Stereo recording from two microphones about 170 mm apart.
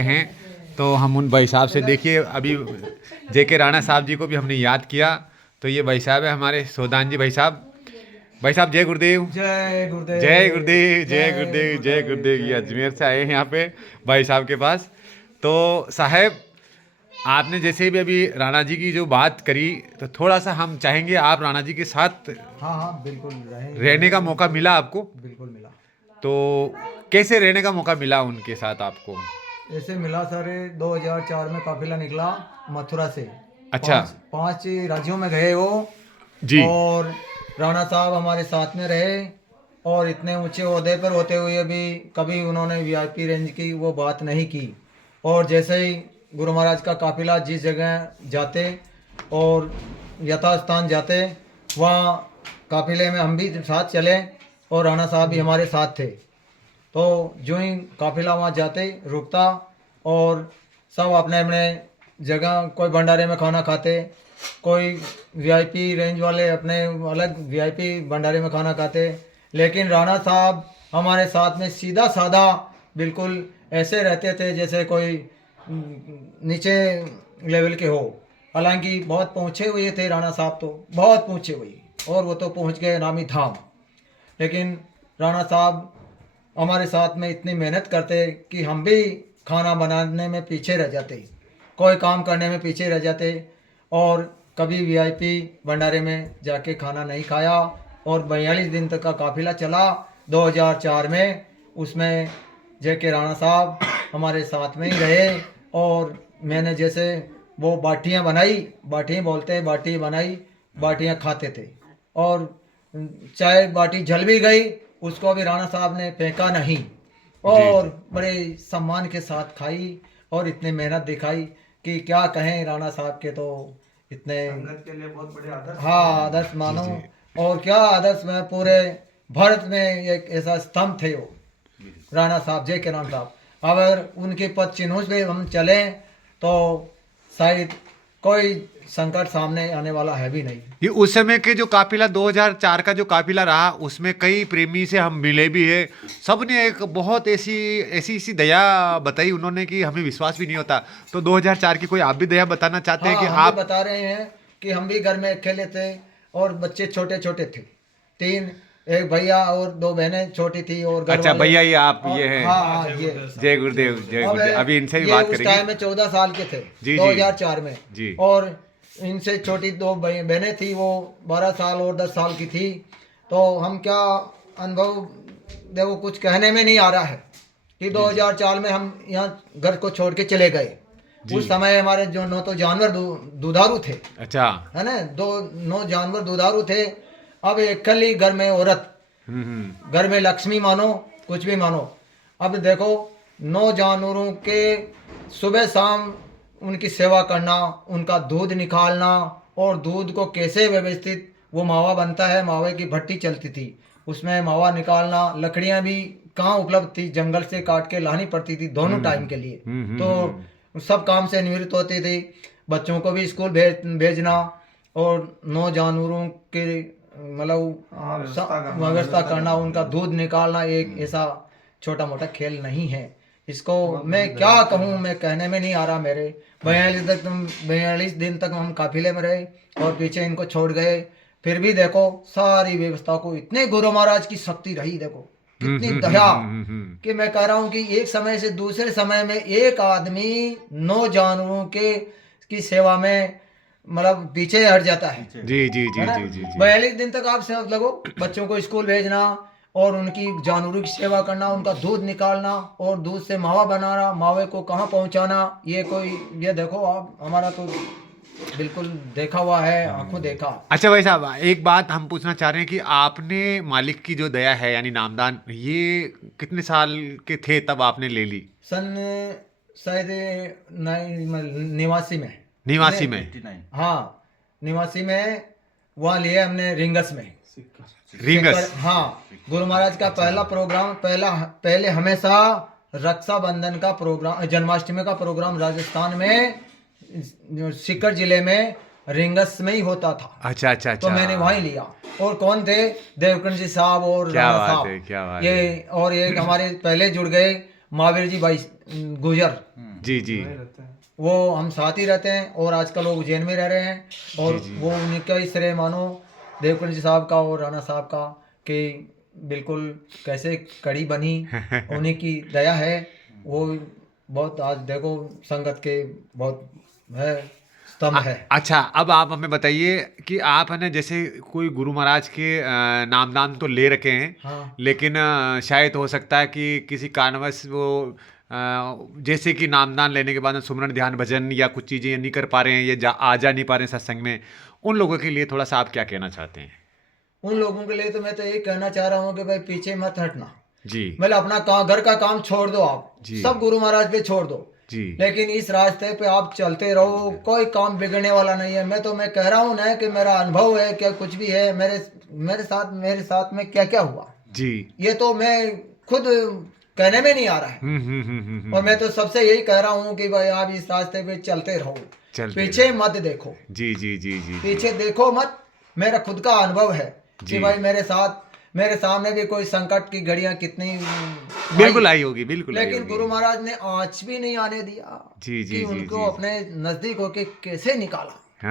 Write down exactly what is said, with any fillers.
हैं तो हम उन भाई साहब से देखिए अभी जेके राणा साहब जी को भी हमने याद किया। तो ये भाई साहब है हमारे सोदान जी भाई साहब। भाई साहब जय गुरुदेव जय गुरुदेव जय गुरुदेव जय गुरुदेव जय गुरुदेव। ये अजमेर से आए हैं यहाँ पे भाई साहब के पास। तो साहब आपने जैसे भी अभी राणा जी की जो बात करी तो थोड़ा सा हम चाहेंगे आप राणा जी के साथ। हाँ हाँ बिल्कुल रहने का मौका मिला आपको? बिल्कुल मिला। तो कैसे रहने का मौका मिला उनके साथ आपको? ऐसे मिला सर, दो हज़ार चार में काफिला निकला मथुरा से। अच्छा। पांच राज्यों में गए वो जी। और राणा साहब हमारे साथ में रहे और इतने ऊंचे ओहदे पर होते हुए भी कभी उन्होंने वीआईपी रेंज की वो बात नहीं की। और जैसे ही गुरु महाराज का काफिला जिस जगह जाते और यथास्थान जाते वहाँ काफिले में हम भी साथ चले और राणा साहब भी हमारे साथ थे। तो जो ही काफिला वहाँ जाते रुकता और सब अपने अपने जगह, कोई भंडारे में खाना खाते, कोई वीआईपी रेंज वाले अपने अलग वीआईपी भंडारे में खाना खाते। लेकिन राणा साहब हमारे साथ में सीधा साधा बिल्कुल ऐसे रहते थे जैसे कोई नीचे लेवल के हो। हालांकि बहुत पहुँचे हुए थे राणा साहब, तो बहुत पहुँचे हुए और वो तो पहुँच गए नामी धाम। लेकिन राणा साहब हमारे साथ में इतनी मेहनत करते कि हम भी खाना बनाने में पीछे रह जाते, कोई काम करने में पीछे रह जाते और कभी वीआईपी भंडारे में जाके खाना नहीं खाया। और बयालीस दिन तक का काफिला चला दो हज़ार चार में। उसमें जेके राणा साहब हमारे साथ में ही रहे और मैंने जैसे वो बाटियां बनाई, बाटियां बोलते हैं, बाटी बनाई, बाटियां खाते थे। और चाहे बाटी जल भी गई उसको भी राणा साहब ने फेंका नहीं और बड़े सम्मान के साथ खाई और इतने मेहनत दिखाई कि क्या कहें। राणा साहब के तो इतने के लिए बहुत बड़े आदर्श, हाँ आदर्श मानो। और क्या आदर्श में पूरे भारत में एक ऐसा स्तंभ थे वो राणा साहब, जेके राणा साहब। अगर उनके पद चिन्हों पे हम चले तो शायद कोई संकट सामने आने वाला है भी नहीं। ये उस समय के जो काफिला दो हज़ार चार का जो काफिला रहा उसमें कई प्रेमी से हम मिले भी है। सब ने एक बहुत ऐसी ऐसी ऐसी दया बताई उन्होंने कि हमें विश्वास भी नहीं होता। तो दो हज़ार चार की कोई आप भी दया बताना चाहते हैं? हाँ, कि आप बता रहे हैं कि हम भी घर में अकेले थे और बच्चे छोटे छोटे थे, तीन, एक भैया और दो बहनें छोटी थी। और अच्छा भैया ये आप ये हैं? हाँ हाँ ये जय गुरुदेव जय गुरुदेव। अभी इनसे भी बात करेंगे। उस टाइम में चौदह साल के थे दो हज़ार चार में जी। और इनसे छोटी दो बहनें थी, वो बारह साल और दस साल की थी। तो हम क्या अनुभव देखो कुछ कहने में नहीं आ रहा है कि दो हज़ार चार में हम यहाँ घर को छोड़ के चले गए। उस समय हमारे जो नौ तो जानवर दुधारू थे। अच्छा है ना, दो नौ जानवर दुधारू थे। अब एक कली घर में औरत, घर में लक्ष्मी मानो, कुछ भी मानो, अब देखो नौ जानवरों के सुबह शाम उनकी सेवा करना, उनका दूध निकालना और दूध को कैसे व्यवस्थित वो मावा बनता है, मावे की भट्टी चलती थी, उसमें मावा निकालना, लकड़ियाँ भी कहाँ उपलब्ध थी, जंगल से काट के लानी पड़ती थी दोनों टाइम के लिए। तो सब काम से निवृत्त होते थे, बच्चों को भी स्कूल भेज भेजना और नौ जानवरों के मतलब व्यवस्था करना, उनका दूध निकालना एक ऐसा छोटा मोटा खेल नहीं है। इसको मैं क्या कहूँ, मैं कहने में नहीं आ रहा। मेरे बयालीस तक बयालीस दिन तक हम काफिले में रहे और पीछे इनको छोड़ गए, फिर भी देखो सारी व्यवस्था को इतने गुरु महाराज की शक्ति रही, देखो कितनी दया कि मैं कह रहा हूँ कि एक समय से दूसरे समय में एक आदमी नौ जानवरों के की सेवा में मतलब पीछे हट जाता है। जी जी जी जी जी बयालीस दिन तक आप सेवा लगो, बच्चों को स्कूल भेजना और उनकी जानवरों की सेवा करना, उनका दूध निकालना और दूध से मावा बनाना, मावे को कहाँ पहुँचाना, ये कोई ये देखो आप हमारा तो बिल्कुल देखा हुआ है, आंखों देखा। अच्छा भाई साहब, एक बात हम पूछना चाह रहे हैं कि आपने मालिक की जो दया है यानी नामदान, ये कितने साल के थे तब आपने ले ली? सन शायद निवासी में निवासी में हाँ निवासी में वहाँ लिए हमने रिंगस में रिंगस। हाँ, गुरु महाराज का पहला प्रोग्राम पहला पहले हमेशा रक्षाबंधन का प्रोग्राम, जन्माष्टमी का प्रोग्राम राजस्थान में सीकर जिले में रिंगस में ही होता था। अच्छा अच्छा अच्छा। तो मैंने वहीं लिया। और कौन थे? देवकरण जी साहब और क्या बात है, क्या बात ये है। और एक हमारे पहले जुड़ गए महावीर जी भाई गुजर जी जी, वो हम साथ ही रहते हैं और आजकल वो उज्जैन में रह रहे हैं। और जी जी। वो उनका ही श्रेय मानो देवकरण जी साहब का और राणा साहब का कि बिल्कुल कैसे कड़ी बनी, उन्हीं की दया है। वो बहुत आज देखो संगत के बहुत है स्तंभ है। अच्छा, अब आप हमें बताइए कि आप है ना जैसे कोई गुरु महाराज के नामदान तो ले रखे हैं, हाँ। लेकिन शायद हो सकता है कि किसी कारणवश वो जैसे कि नामदान लेने के बाद सुमरन ध्यान भजन या कुछ चीज़ें नहीं कर पा रहे हैं या जा, आ जा नहीं पा रहे हैं सत्संग में, उन लोगों के लिए थोड़ा सा आप क्या कहना चाहते हैं? उन लोगों के लिए तो मैं तो ये कहना चाह रहा हूँ कि भाई पीछे मत हटना जी। मतलब अपना काम, घर का काम छोड़ दो आप, सब गुरु महाराज पे छोड़ दो जी। लेकिन इस रास्ते पे आप चलते रहो, कोई काम बिगड़ने वाला नहीं है। मैं तो मैं कह रहा हूँ ना कि मेरा अनुभव है क्या कुछ भी है मेरे मेरे साथ मेरे साथ में क्या क्या हुआ जी, ये तो मैं खुद कहने में नहीं आ रहा है। हुँ, हुँ, हुँ, हुँ, और मैं तो सबसे यही कह रहा हूँ कि भाई आप इस रास्ते पे चलते रहो, पीछे मत देखो जी जी जी जी, पीछे देखो मत। मेरा खुद का अनुभव है कि भाई मेरे साथ मेरे सामने भी कोई संकट की घड़ियां कितनी बिल्कुल आई होगी, बिल्कुल, लेकिन गुरु महाराज ने आंच भी नहीं आने दिया जी जी, कि जी, उनको जी, अपने नजदीक होके कैसे निकाला।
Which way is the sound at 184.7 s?
30° left (ahead or behind).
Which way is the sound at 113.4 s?
30° left (ahead or behind).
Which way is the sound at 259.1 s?
30° left (ahead or behind).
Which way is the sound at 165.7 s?
30° left (ahead or behind).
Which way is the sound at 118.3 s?
30° left (ahead or behind).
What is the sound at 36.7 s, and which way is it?
A man's voice, 25° left (ahead or behind).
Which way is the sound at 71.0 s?
30° left (ahead or behind).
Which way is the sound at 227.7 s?
30° left (ahead or behind).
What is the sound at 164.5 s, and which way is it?
A man's voice, 10° right (ahead or behind).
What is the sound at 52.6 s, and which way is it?
Speech, 25° left (ahead or behind).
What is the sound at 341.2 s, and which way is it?
Speech, 30° left (ahead or behind).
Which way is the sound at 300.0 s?
Centre (ahead or behind).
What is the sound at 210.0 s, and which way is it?
Speech, 35° left (ahead or behind).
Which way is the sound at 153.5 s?
35° left (ahead or behind).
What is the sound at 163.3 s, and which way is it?
A man's voice, 10° right (ahead or behind).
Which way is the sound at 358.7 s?
35° left (ahead or behind).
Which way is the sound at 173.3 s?
30° left (ahead or behind).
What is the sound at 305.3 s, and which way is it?
Speech, 30° left (ahead or behind).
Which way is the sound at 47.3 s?
25° left (ahead or behind).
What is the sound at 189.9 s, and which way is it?
Speech, 30° left (ahead or behind).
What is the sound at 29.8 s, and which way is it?
A man's voice, 20° left (ahead or behind).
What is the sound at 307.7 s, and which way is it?
Speech, 30° left (ahead or behind).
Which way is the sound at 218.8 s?
30° left (ahead or behind).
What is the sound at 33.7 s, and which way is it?
Speech, 5° left (ahead or behind).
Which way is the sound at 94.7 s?
30° left (ahead or behind).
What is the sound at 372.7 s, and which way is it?
Speech, 35° left (ahead or behind).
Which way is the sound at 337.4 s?
30° left (ahead or behind).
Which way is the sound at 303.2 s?
30° left (ahead or behind).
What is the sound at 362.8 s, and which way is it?
Speech, 30° left (ahead or behind).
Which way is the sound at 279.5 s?
30° left (ahead or behind).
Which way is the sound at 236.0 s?
30° left (ahead or behind).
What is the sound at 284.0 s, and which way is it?
A man's voice, 30° left (ahead or behind).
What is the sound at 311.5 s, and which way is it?
Speech, centre (ahead or behind).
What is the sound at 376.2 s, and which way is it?
Speech, 30° left (ahead or behind).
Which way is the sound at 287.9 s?
30° left (ahead or behind).